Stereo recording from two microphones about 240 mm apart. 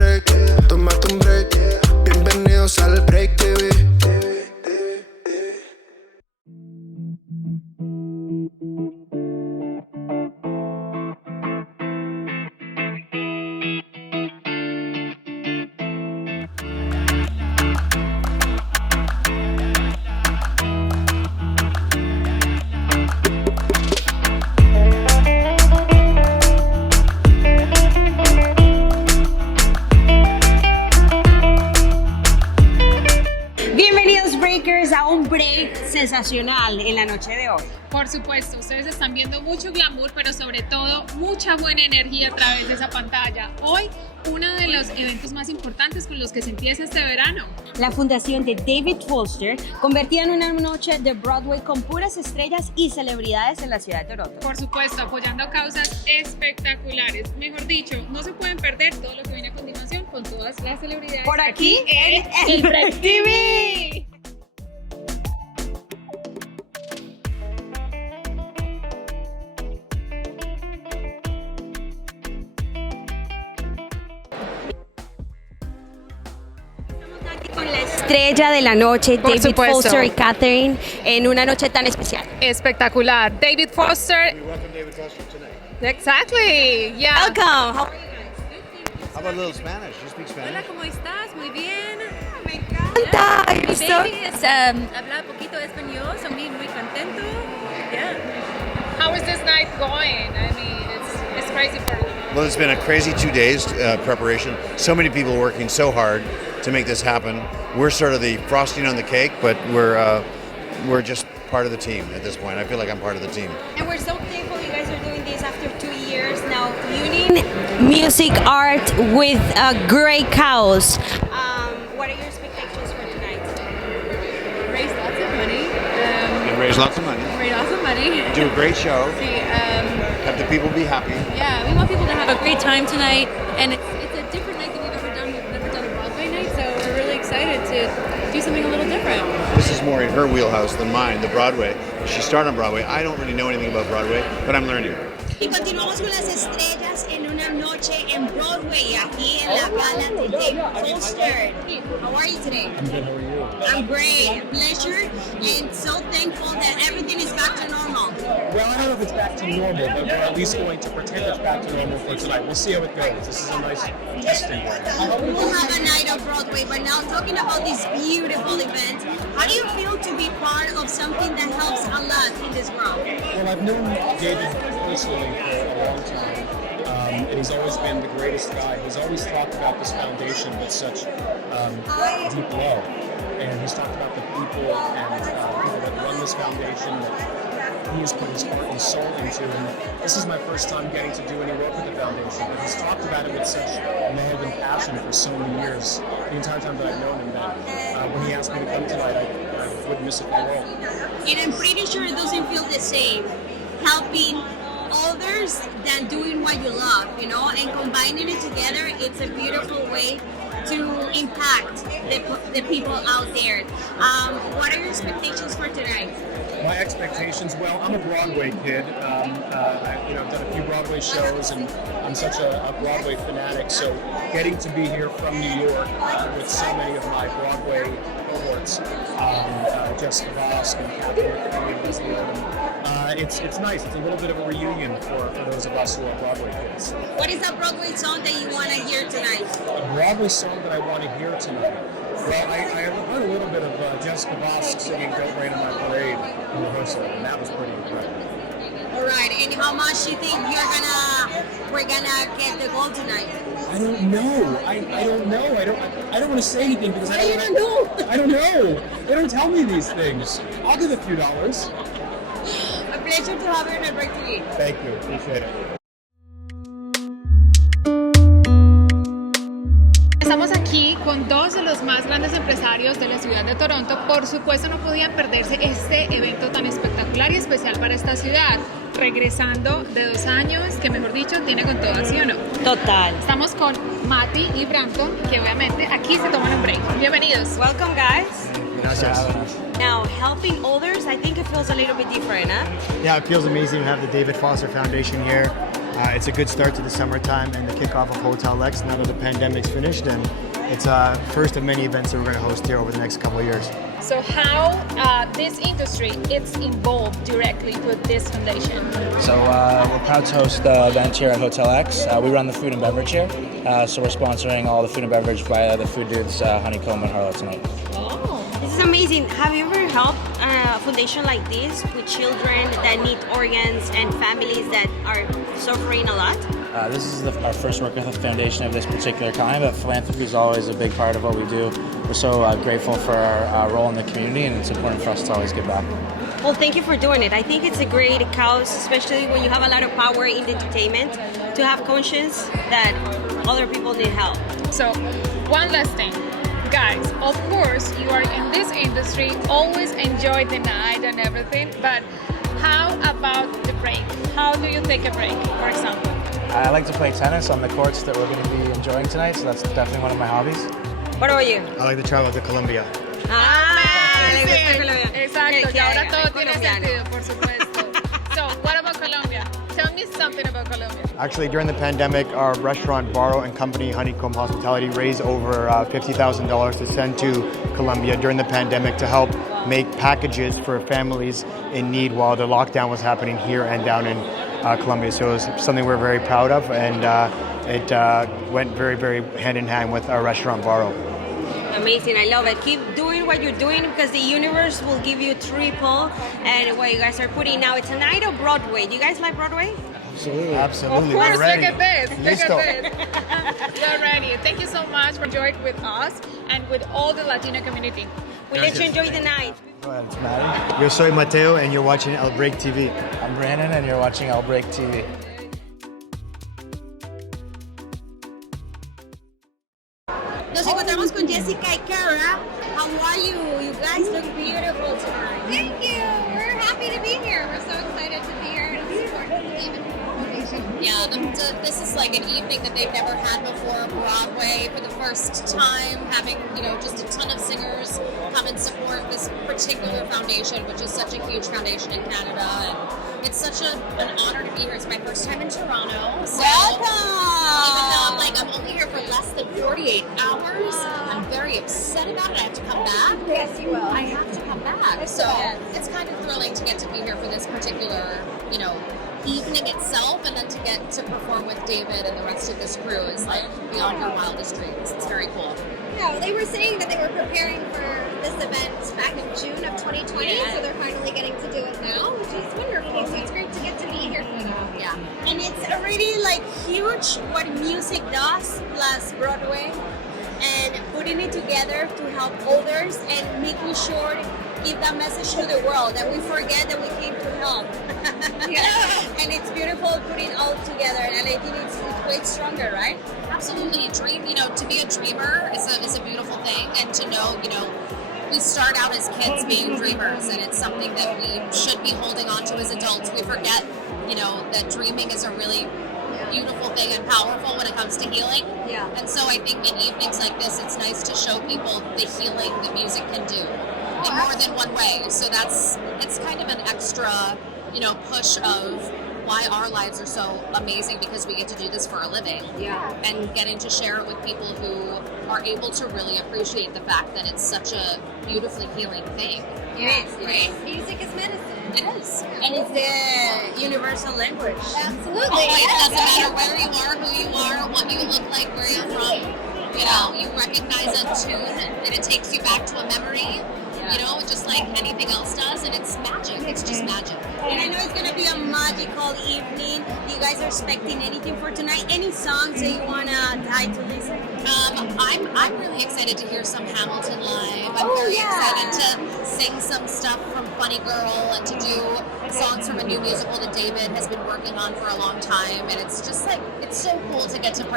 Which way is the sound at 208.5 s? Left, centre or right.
Right.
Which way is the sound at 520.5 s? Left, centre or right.
Right.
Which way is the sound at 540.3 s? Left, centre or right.
Right.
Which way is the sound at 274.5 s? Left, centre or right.
Right.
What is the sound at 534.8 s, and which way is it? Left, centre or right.
Speech, right.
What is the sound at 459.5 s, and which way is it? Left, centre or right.
A woman's voice, right.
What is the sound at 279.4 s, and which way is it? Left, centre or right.
Speech, right.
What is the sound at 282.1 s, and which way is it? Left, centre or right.
Speech, right.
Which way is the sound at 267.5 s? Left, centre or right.
Centre.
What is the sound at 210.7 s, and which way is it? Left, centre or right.
Speech, right.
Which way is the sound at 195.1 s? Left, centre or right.
Right.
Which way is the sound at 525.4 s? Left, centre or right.
Right.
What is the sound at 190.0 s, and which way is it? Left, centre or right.
Speech, right.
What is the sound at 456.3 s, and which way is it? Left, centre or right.
A woman's voice, right.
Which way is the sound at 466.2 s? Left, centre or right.
Right.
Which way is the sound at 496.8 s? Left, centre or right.
Right.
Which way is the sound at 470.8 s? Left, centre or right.
Right.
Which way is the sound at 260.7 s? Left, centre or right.
Right.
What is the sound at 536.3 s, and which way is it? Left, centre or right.
Speech, right.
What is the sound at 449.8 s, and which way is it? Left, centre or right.
A woman's voice, right.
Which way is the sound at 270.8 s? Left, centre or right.
Right.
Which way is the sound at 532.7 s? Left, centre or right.
Right.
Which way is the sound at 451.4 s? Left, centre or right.
Right.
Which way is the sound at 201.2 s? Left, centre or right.
Right.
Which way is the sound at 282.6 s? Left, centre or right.
Left.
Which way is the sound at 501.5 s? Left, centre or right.
Right.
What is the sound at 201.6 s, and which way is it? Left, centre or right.
A woman's voice, right.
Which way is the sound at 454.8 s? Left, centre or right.
Right.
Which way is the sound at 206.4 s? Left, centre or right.
Right.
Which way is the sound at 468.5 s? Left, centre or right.
Right.